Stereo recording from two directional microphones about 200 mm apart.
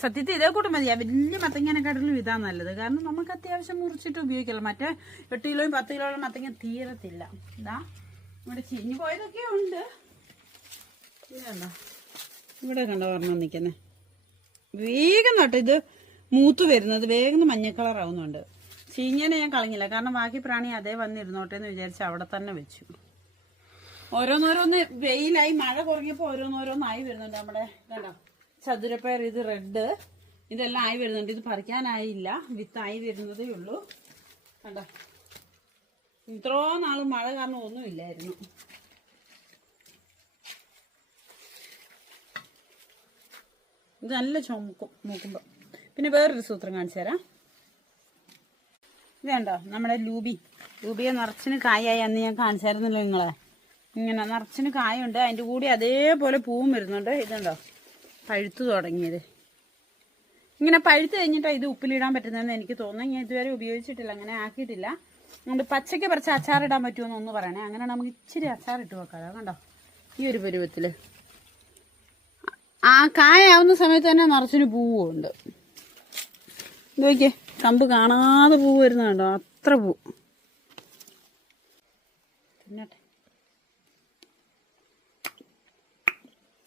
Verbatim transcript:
സത്യത്തിൽ ഇതേ കൂട്ട് മതി. വലിയ മത്തങ്ങനെക്കാട്ടിലും ഇതാ നല്ലത്. കാരണം നമുക്ക് അത്യാവശ്യം മുറിച്ചിട്ട് ഉപയോഗിക്കല്ലോ. മറ്റേ എട്ട് കിലോയും പത്ത് കിലോയും മത്തങ്ങ തീരത്തില്ല. ഇതാ ഇവിടെ ചീഞ്ഞു പോയതൊക്കെ ഉണ്ട്. ഇതെന്താ ഇവിടെ കണ്ടോ പറഞ്ഞാൽ നിൽക്കുന്നേ. വേഗം നട്ടോ ഇത് മൂത്ത് വരുന്നത് വേഗം മഞ്ഞ കളറാവുന്നുണ്ട്. ചീഞ്ഞനെ ഞാൻ കളഞ്ഞില്ല. കാരണം ബാക്കി പ്രാണി അതേ വന്നിരുന്നോട്ടെ എന്ന് വിചാരിച്ച് അവിടെ തന്നെ വെച്ചു. ഓരോന്നോരോന്ന് വെയിലായി മഴ കുറഞ്ഞപ്പോൾ ഓരോന്നോരോന്നായി വരുന്നുണ്ട്. നമ്മുടെ കണ്ടോ ചതുരപ്പയർ, ഇത് റെഡ്, ഇതെല്ലാം ആയി വരുന്നുണ്ട്. ഇത് പറിക്കാനായില്ല, വിത്തായി വരുന്നതേ ഉള്ളൂ. കണ്ടോ ഇത്രോ നാള് മഴ കാരണം ഒന്നുമില്ലായിരുന്നു. ഇത് നല്ല ചുമക്കും മൂക്കുമ്പോ. പിന്നെ വേറൊരു സൂത്രം കാണിച്ചു തരാം. ഇതുണ്ടോ നമ്മുടെ ലൂബി. ലൂബിയെ നിറച്ചിന് കായായി അന്ന് ഞാൻ കാണിച്ചായിരുന്നല്ലോ നിങ്ങളെ. ഇങ്ങനെ നിറച്ചിന് കായുണ്ട്. അതിൻ്റെ കൂടി അതേപോലെ പൂവും വരുന്നുണ്ട്. ഇതുണ്ടോ പഴുത്തു തുടങ്ങിയത്. ഇങ്ങനെ പഴുത്ത് കഴിഞ്ഞിട്ടാണ് ഇത് ഉപ്പിലിടാൻ പറ്റുന്നതെന്ന് എനിക്ക് തോന്നുന്നു. ഞാൻ ഇതുവരെ ഉപയോഗിച്ചിട്ടില്ല, അങ്ങനെ ആക്കിയിട്ടില്ല. അതുകൊണ്ട് പച്ചയ്ക്ക് പറിച്ച് അച്ചാറിടാൻ പറ്റുമെന്ന് ഒന്ന് പറയണേ. അങ്ങനെ നമുക്ക് ഇച്ചിരി അച്ചാറിട്ട് വെക്കാം. കണ്ടോ ഈ ഒരു പരുവത്തിൽ. ആ കായാവുന്ന സമയത്ത് തന്നെ നിറച്ചിന് പൂവും ഉണ്ട്. നോക്കിയേ കമ്പ് കാണാതെ പൂവ് വരുന്നുണ്ടോ, അത്ര പൂ. തിന്നട്ടെ.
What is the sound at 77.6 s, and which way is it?
A woman's voice, 35° left (ahead or behind).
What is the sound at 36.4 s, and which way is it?
Speech, 35° right (ahead or behind).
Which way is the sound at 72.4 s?
Centre (ahead or behind).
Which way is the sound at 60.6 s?
10° right (ahead or behind).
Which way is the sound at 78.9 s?
10° left (ahead or behind).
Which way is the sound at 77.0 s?
45° left (ahead or behind).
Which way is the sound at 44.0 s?
20° right (ahead or behind).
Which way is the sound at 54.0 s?
Centre (ahead or behind).